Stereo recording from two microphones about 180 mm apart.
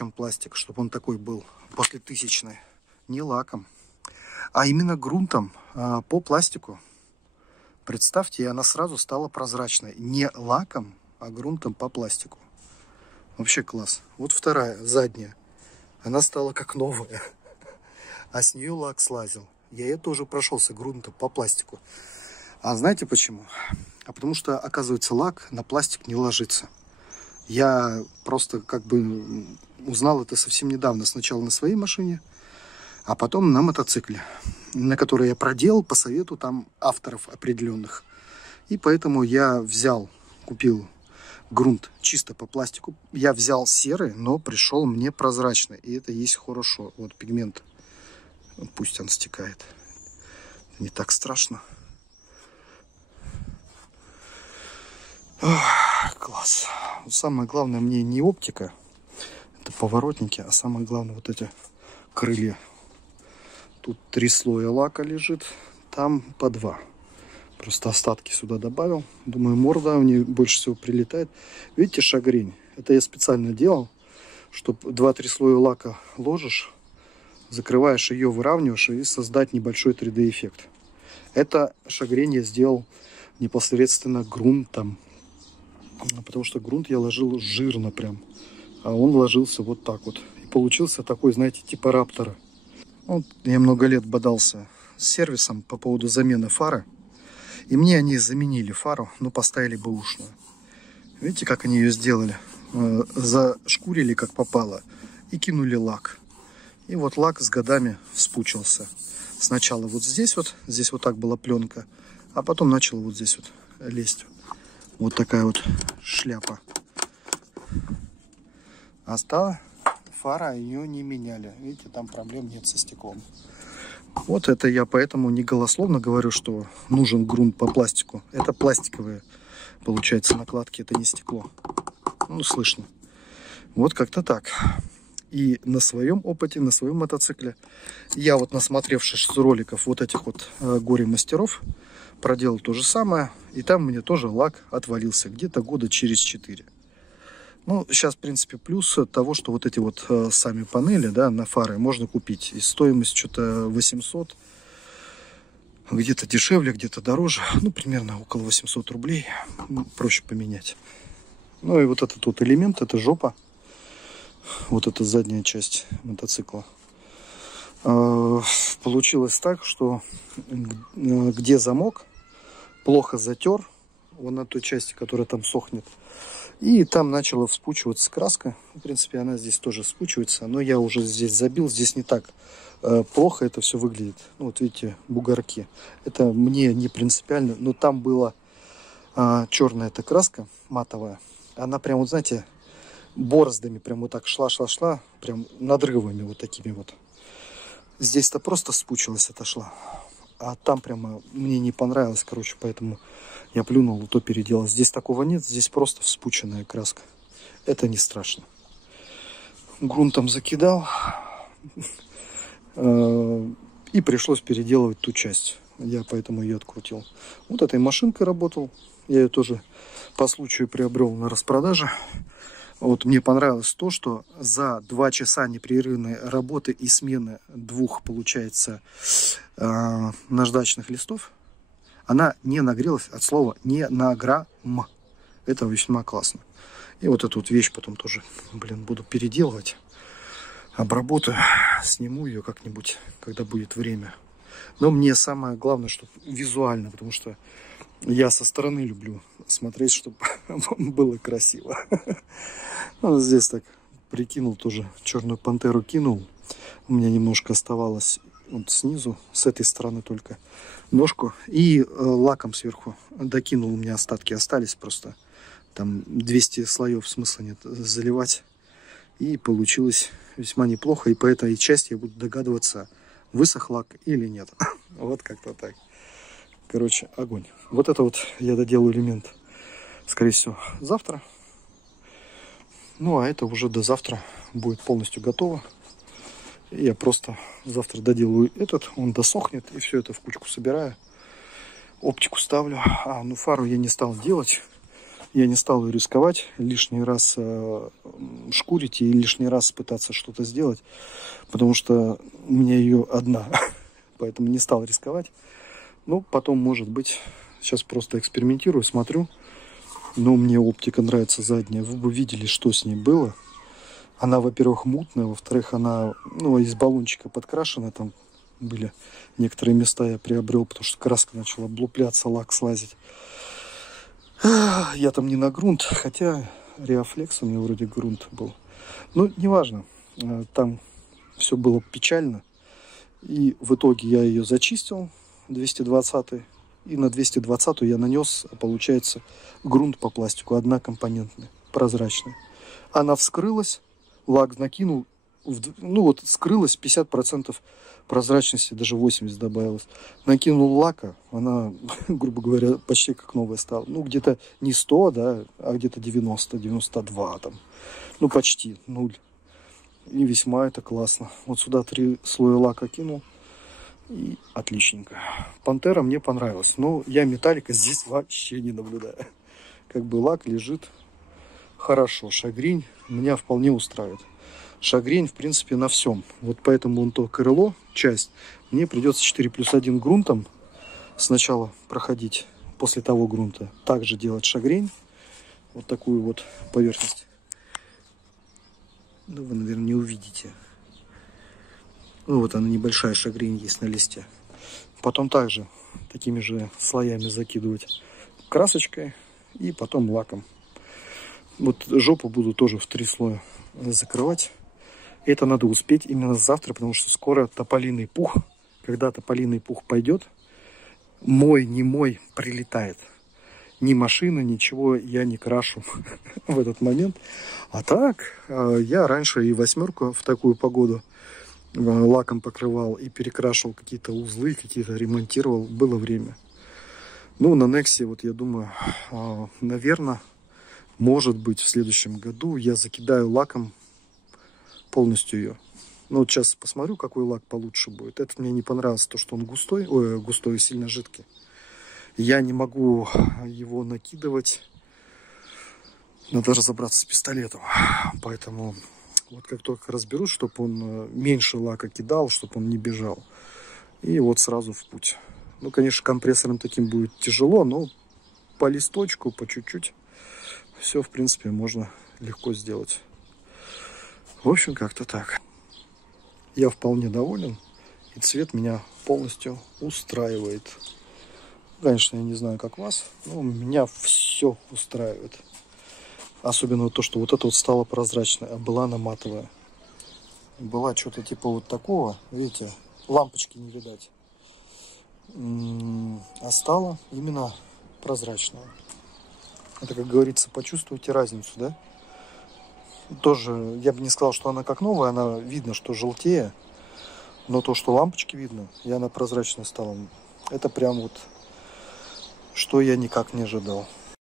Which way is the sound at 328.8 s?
5° left (ahead or behind).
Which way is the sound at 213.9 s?
5° left (ahead or behind).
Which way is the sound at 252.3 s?
15° left (ahead or behind).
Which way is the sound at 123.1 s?
15° left (ahead or behind).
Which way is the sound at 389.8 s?
5° right (ahead or behind).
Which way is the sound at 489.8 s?
Centre (ahead or behind).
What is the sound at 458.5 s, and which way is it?
Speech, 10° left (ahead or behind).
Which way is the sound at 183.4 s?
Centre (ahead or behind).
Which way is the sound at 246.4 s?
5° left (ahead or behind).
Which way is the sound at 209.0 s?
10° left (ahead or behind).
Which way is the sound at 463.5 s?
10° left (ahead or behind).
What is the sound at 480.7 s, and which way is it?
Speech, 20° left (ahead or behind).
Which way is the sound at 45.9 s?
5° left (ahead or behind).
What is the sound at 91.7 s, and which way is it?
Speech, 10° right (ahead or behind).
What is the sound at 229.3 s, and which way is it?
Speech, centre (ahead or behind).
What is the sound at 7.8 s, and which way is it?
Speech, 10° left (ahead or behind).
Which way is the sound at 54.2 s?
10° left (ahead or behind).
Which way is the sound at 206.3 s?
Centre (ahead or behind).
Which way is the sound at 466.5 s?
10° left (ahead or behind).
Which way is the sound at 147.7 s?
5° left (ahead or behind).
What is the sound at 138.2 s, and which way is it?
Speech, 5° left (ahead or behind).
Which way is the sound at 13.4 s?
Centre (ahead or behind).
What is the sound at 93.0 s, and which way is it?
Speech, 5° left (ahead or behind).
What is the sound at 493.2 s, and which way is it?
Speech, centre (ahead or behind).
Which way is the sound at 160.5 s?
5° left (ahead or behind).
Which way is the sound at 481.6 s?
30° left (ahead or behind).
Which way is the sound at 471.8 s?
Centre (ahead or behind).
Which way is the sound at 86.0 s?
Centre (ahead or behind).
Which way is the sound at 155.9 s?
Centre (ahead or behind).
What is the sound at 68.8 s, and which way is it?
Speech, 5° right (ahead or behind).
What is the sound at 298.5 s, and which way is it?
Speech, 5° left (ahead or behind).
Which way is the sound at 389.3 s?
5° right (ahead or behind).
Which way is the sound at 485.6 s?
30° left (ahead or behind).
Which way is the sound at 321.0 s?
5° left (ahead or behind).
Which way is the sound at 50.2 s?
Centre (ahead or behind).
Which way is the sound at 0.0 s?
5° left (ahead or behind).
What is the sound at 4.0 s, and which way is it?
Speech, 15° left (ahead or behind).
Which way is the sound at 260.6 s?
10° right (ahead or behind).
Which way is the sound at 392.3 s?
5° right (ahead or behind).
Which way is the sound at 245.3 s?
5° right (ahead or behind).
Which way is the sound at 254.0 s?
Centre (ahead or behind).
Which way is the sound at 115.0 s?
Centre (ahead or behind).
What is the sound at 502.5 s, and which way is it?
Speech, centre (ahead or behind).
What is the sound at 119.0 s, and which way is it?
Speech, 5° left (ahead or behind).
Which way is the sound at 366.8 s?
15° left (ahead or behind).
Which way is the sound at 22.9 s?
10° left (ahead or behind).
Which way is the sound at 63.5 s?
Centre (ahead or behind).